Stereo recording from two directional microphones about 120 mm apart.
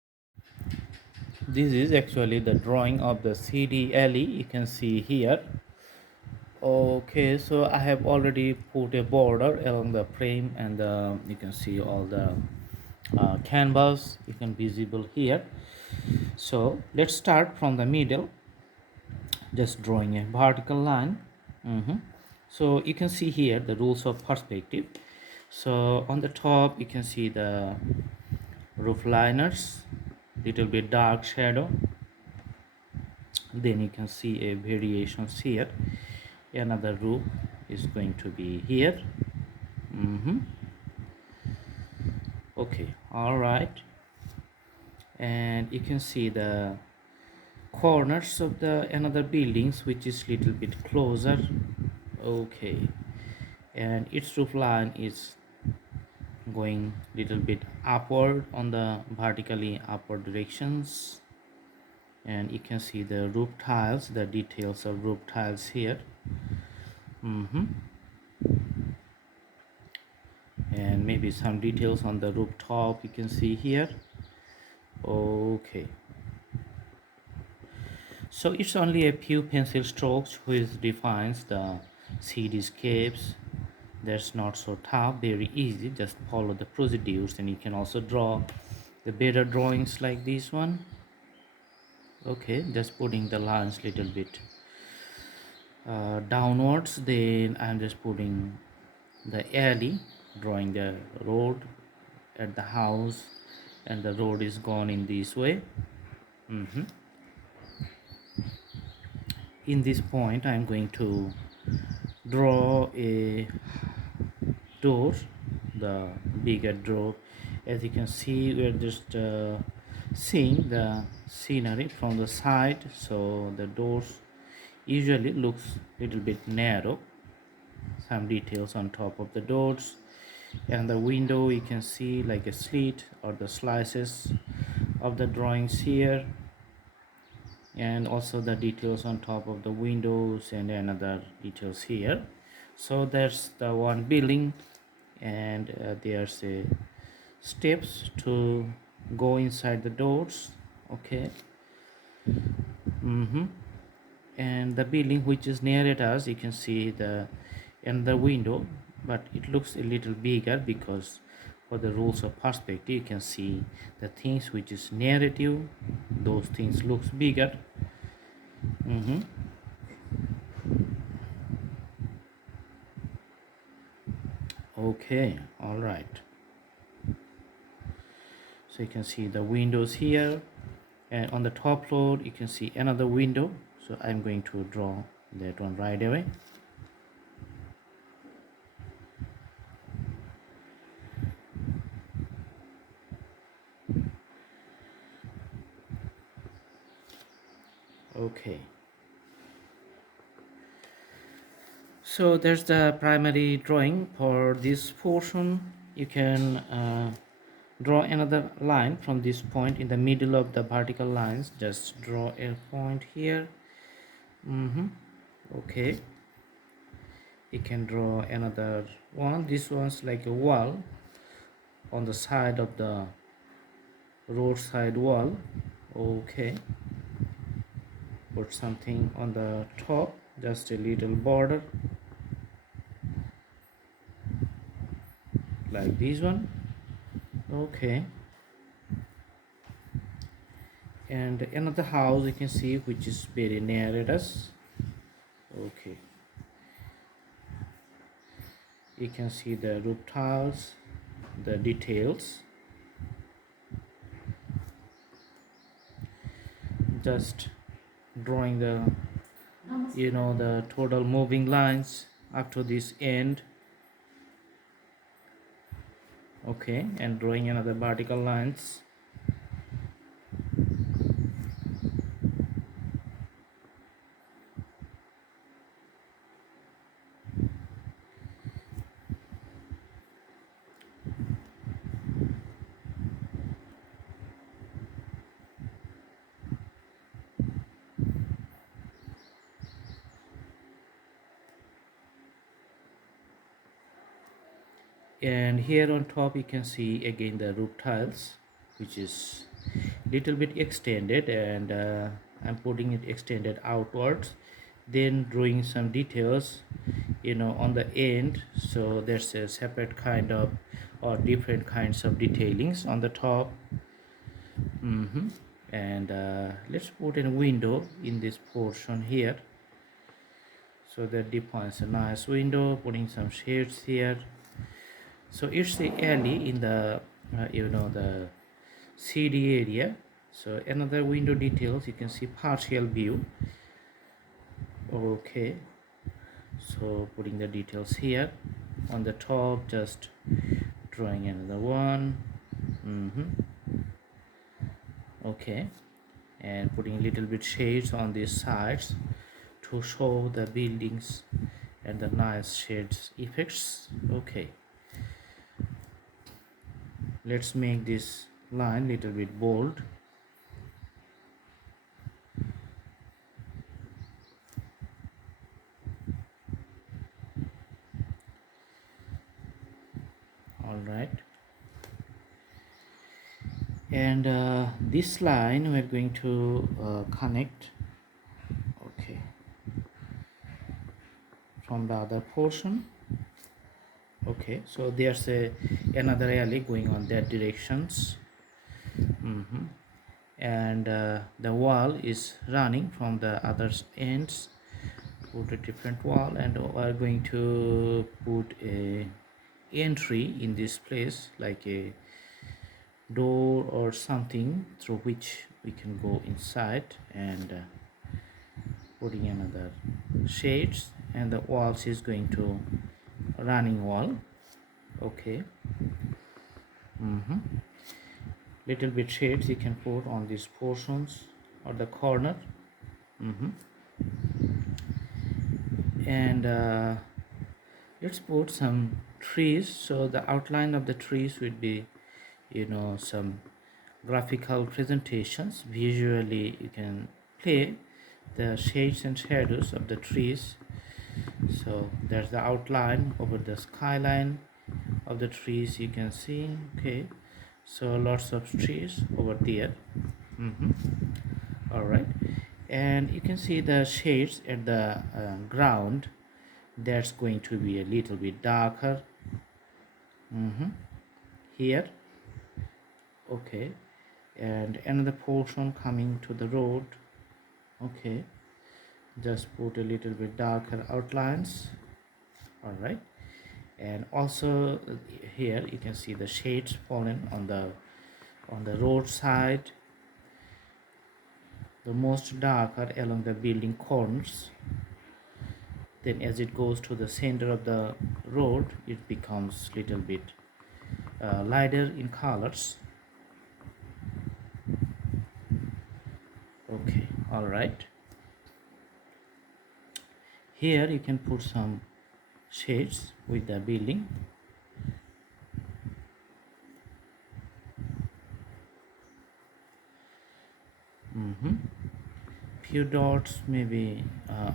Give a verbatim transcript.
This is actually the drawing of the C D L E you can see here. Okay, so I have already put a border along the frame, and uh, you can see all the uh, canvas you can visible here. So let's start from the middle, just drawing a vertical line. Mm-hmm. So you can see here the rules of perspective. So on the top you can see the roof liners, little bit dark shadow, then you can see a variations here. Another roof is going to be here. Mm-hmm. Okay, all right, and you can see the corners of the another buildings which is little bit closer. Okay, and its roof line is going little bit upward on the vertically upward directions, and you can see the roof tiles, the details of roof tiles here. Mm-hmm. And maybe some details on the rooftop you can see here. Okay, so it's only a few pencil strokes which defines the cityscapes. That's not so tough, very easy. Just follow the procedures and you can also draw the better drawings like this one. Okay, just putting the lines little bit uh, downwards, then I'm just putting the alley, drawing the road at the house, and the road is gone in this way. Mm-hmm. In this point I'm going to draw a door, the bigger door. As you can see, we're just uh, seeing the scenery from the side, so the doors usually looks a little bit narrow. Some details on top of the doors, and the window you can see like a slit or the slices of the drawings here, and also the details on top of the windows and another details here. So there's the one building, and uh, there's a steps to go inside the doors. Okay. Mm-hmm. And the building which is near it us, you can see the and the window, but it looks a little bigger because for the rules of perspective you can see the things which is near at you, those things looks bigger. Mm-hmm. Okay, all right, so you can see the windows here, and on the top floor you can see another window, so I'm going to draw that one right away. Okay, so there's the primary drawing for this portion. You can uh, draw another line from this point in the middle of the vertical lines. Just draw a point here. Mm-hmm. Okay, you can draw another one. This one's like a wall on the side of the roadside wall. Okay, put something on the top, just a little border like this one. Okay, and another house you can see which is very near at us. Okay, you can see the roof tiles, the details. Just drawing the you know the total moving lines up to this end. Okay, and drawing another vertical lines. And here on top you can see again the roof tiles, which is little bit extended, and uh, I'm putting it extended outwards, then drawing some details, you know, on the end. So there's a separate kind of or different kinds of detailings on the top. Mm-hmm. And uh, let's put in a window in this portion here, so that defines a nice window, putting some shades here. So it's the alley in the uh, you know the C D area. So another window details, you can see partial view. Okay, so putting the details here on the top, just drawing another one. Mm-hmm. Okay, and putting a little bit shades on these sides to show the buildings and the nice shades effects. Okay, let's make this line little bit bold. All right, and uh, this line we're going to uh, connect, okay, from the other portion. Okay, so there's a another alley going on that directions. Mm-hmm. And uh, the wall is running from the other ends. Put a different wall, and we're going to put a entry in this place, like a door or something through which we can go inside, and uh, putting another shades, and the walls is going to running wall. Okay. Mm-hmm. Little bit shades you can put on these portions or the corner. Mm-hmm. And uh, let's put some trees, so the outline of the trees would be, you know, some graphical presentations. Visually you can play the shades and shadows of the trees. So there's the outline over the skyline of the trees, you can see. Okay, so lots of trees over there. Mm-hmm. All right, and you can see the shades at the uh, ground. That's going to be a little bit darker. Mm-hmm. Here. Okay, and another portion coming to the road. Okay, just put a little bit darker outlines. All right, and also here you can see the shades fallen on the on the road side, the most darker along the building corners. Then as it goes to the center of the road, it becomes little bit uh, lighter in colors. Okay, all right. Here you can put some shades with the building. Mm-hmm. Few dots maybe uh,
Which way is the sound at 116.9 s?
90° right.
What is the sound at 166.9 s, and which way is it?
Speech, 90° right.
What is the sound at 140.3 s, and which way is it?
Speech, 90° right.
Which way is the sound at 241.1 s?
90° right.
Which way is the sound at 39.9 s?
80° right.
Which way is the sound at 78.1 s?
75° right (ahead or behind).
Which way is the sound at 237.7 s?
90° right.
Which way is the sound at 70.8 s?
90° right.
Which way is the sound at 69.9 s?
75° right (ahead or behind).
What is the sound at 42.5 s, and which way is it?
Speech, 90° right.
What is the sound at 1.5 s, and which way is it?
Speech, 65° right (ahead or behind).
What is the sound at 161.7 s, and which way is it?
Speech, 90° right.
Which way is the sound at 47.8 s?
90° right.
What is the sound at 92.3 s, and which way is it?
Speech, 90° right.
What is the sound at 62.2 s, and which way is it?
Speech, 90° right.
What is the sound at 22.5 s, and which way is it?
Speech, 65° right (ahead or behind).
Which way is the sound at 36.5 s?
80° right.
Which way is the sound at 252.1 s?
90° right.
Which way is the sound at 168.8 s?
80° right.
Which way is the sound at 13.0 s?
60° right (ahead or behind).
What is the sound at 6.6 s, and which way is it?
Speech, 70° right (ahead or behind).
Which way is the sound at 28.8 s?
90° right.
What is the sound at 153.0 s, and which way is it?
Speech, 80° right.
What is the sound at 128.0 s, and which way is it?
Speech, 90° right.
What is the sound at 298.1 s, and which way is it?
Speech, 90° right.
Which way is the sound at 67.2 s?
65° right (ahead or behind).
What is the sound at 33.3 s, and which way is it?
Speech, 80° right.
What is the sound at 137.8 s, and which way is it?
Speech, 90° right.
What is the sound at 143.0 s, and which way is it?
Speech, 90° right.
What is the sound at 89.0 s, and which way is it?
Speech, 90° right.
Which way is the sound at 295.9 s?
90° right.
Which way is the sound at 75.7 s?
90° right.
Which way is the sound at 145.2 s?
90° right.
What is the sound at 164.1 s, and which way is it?
Speech, 90° right.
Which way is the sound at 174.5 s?
90° right.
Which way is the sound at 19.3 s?
55° right (ahead or behind).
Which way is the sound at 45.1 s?
90° right.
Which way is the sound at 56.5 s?
90° right.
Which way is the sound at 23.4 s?
70° right (ahead or behind).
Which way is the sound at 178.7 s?
90° right.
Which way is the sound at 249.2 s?
90° right.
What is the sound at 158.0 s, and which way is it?
Speech, 90° right.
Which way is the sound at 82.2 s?
90° right.